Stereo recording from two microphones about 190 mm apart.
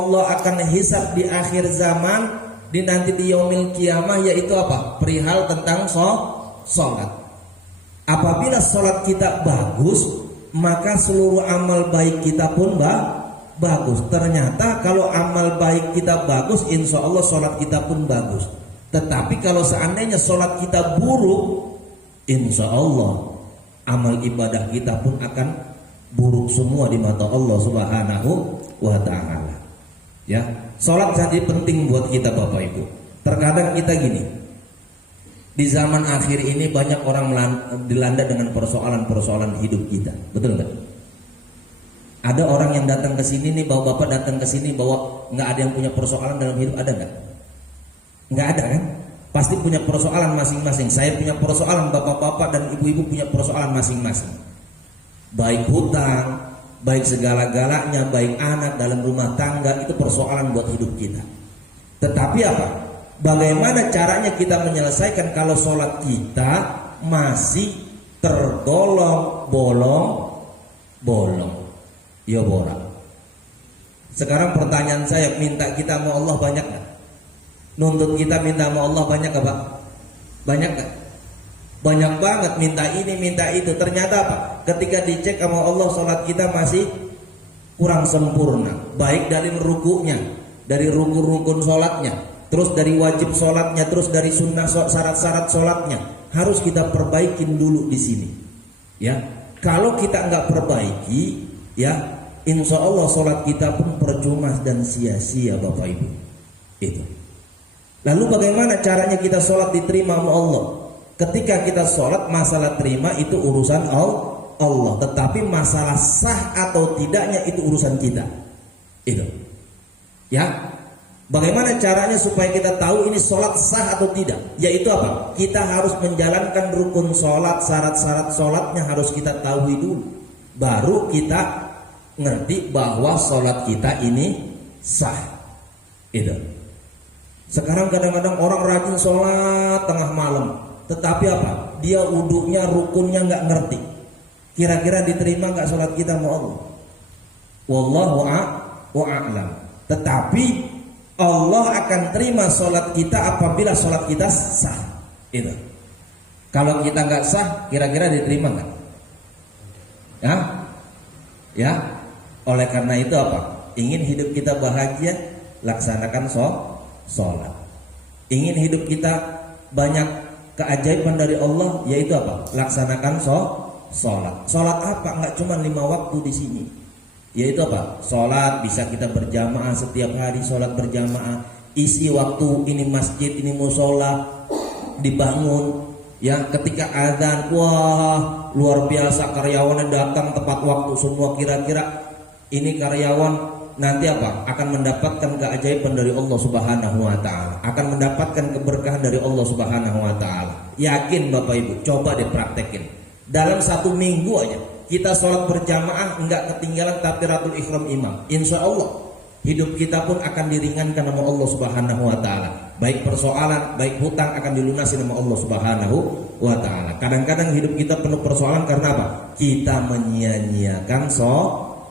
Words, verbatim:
Allah akan hisab di akhir zaman, di nanti di yaumil kiamah, yaitu apa? Perihal tentang sholat. Apabila sholat kita bagus, maka seluruh amal baik kita pun bah, bagus. Ternyata kalau amal baik kita bagus, insya Allah sholat kita pun bagus. Tetapi kalau seandainya sholat kita buruk, insya Allah amal ibadah kita pun akan buruk semua di mata Allah Subhanahu wa ta'ala. Ya, sholat jadi penting buat kita Bapak Ibu. Terkadang kita gini, di zaman akhir ini banyak orang dilanda dengan persoalan-persoalan hidup kita, betul nggak? Ada orang yang datang ke sini nih, bawa bapak datang ke sini bawa nggak ada yang punya persoalan dalam hidup, ada nggak? Nggak ada kan? Pasti punya persoalan masing-masing. Saya punya persoalan, bapak-bapak dan ibu-ibu punya persoalan masing-masing. Baik hutang, baik segala-galanya, baik anak dalam rumah tangga, itu persoalan buat hidup kita. Tetapi apa? Bagaimana caranya kita menyelesaikan kalau sholat kita masih tergolong bolong-bolong? Ya borak. Sekarang pertanyaan saya, minta kita mau Allah banyak gak? Nuntut kita minta sama Allah banyak gak Pak? Banyak gak? Banyak banget, minta ini minta itu. Ternyata apa? Ketika dicek sama Allah, sholat kita masih kurang sempurna. Baik dari rukuknya, dari rukun-rukun sholatnya, terus dari wajib sholatnya, terus dari sunnah syarat-syarat sholatnya, harus kita perbaikin dulu di sini. Ya, kalau kita nggak perbaiki, ya insya Allah sholat kita pun percuma dan sia-sia Bapak Ibu. Itu. Lalu bagaimana caranya kita sholat diterima sama Allah? Ketika kita sholat, masalah terima itu urusan Allah, tetapi masalah sah atau tidaknya itu urusan kita. Itu. Ya. Bagaimana caranya supaya kita tahu ini sholat sah atau tidak? Yaitu apa? Kita harus menjalankan rukun sholat, syarat-syarat sholatnya harus kita tahu dulu. Baru kita ngerti bahwa sholat kita ini sah. Itu. Sekarang kadang-kadang orang rajin sholat tengah malam, tetapi apa? Dia wudhunya, rukunnya nggak ngerti. Kira-kira diterima nggak sholat kita sama Allah? Wallahu a'lam. Tetapi Allah akan terima sholat kita apabila sholat kita sah. Itu. Kalau kita nggak sah, kira-kira diterima nggak? Ya, ya. Oleh karena itu apa? Ingin hidup kita bahagia, laksanakan sholat. Ingin hidup kita banyak keajaiban dari Allah, yaitu apa? Laksanakan sholat. Sholat apa? Nggak cuma lima waktu di sini. Yaitu apa? Sholat bisa kita berjamaah setiap hari, sholat berjamaah. Isi waktu ini masjid, ini musola, dibangun. Ya, ketika azan, wah luar biasa karyawannya datang tepat waktu semua. Kira-kira ini karyawan nanti apa? Akan mendapatkan keajaiban dari Allah Subhanahu wa ta'ala, akan mendapatkan keberkahan dari Allah Subhanahu wa ta'ala. Yakin Bapak Ibu, coba deh praktekin. Dalam satu minggu aja kita sholat berjamaah, enggak ketinggalan takbiratul ihram imam. Insya Allah hidup kita pun akan diringankan sama Allah Subhanahu wa ta'ala. Baik persoalan, baik hutang akan dilunasi sama Allah Subhanahu wa ta'ala. Kadang-kadang hidup kita penuh persoalan karena apa? Kita menyia-nyiakan sholat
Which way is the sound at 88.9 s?
55° right (ahead or behind).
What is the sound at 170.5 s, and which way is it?
A man's voice, 55° right (ahead or behind).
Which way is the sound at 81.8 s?
55° right (ahead or behind).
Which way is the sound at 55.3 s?
55° right (ahead or behind).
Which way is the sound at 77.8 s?
55° right (ahead or behind).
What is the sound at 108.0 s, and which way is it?
A man's voice, 55° right (ahead or behind).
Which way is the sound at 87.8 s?
55° right (ahead or behind).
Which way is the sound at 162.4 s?
55° right (ahead or behind).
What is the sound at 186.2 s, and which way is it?
A man's voice, 55° right (ahead or behind).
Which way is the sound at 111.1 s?
55° right (ahead or behind).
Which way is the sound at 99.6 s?
55° right (ahead or behind).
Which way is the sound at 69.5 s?
55° right (ahead or behind).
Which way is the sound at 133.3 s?
50° right (ahead or behind).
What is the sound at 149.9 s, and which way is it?
A man's voice, 55° right (ahead or behind).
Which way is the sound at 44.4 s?
55° right (ahead or behind).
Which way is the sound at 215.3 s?
55° right (ahead or behind).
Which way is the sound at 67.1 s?
55° right (ahead or behind).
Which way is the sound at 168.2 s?
55° right (ahead or behind).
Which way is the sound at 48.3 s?
55° right (ahead or behind).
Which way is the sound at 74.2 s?
55° right (ahead or behind).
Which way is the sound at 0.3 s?
55° right (ahead or behind).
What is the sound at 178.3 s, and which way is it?
A man's voice, 55° right (ahead or behind).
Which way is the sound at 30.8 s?
55° right (ahead or behind).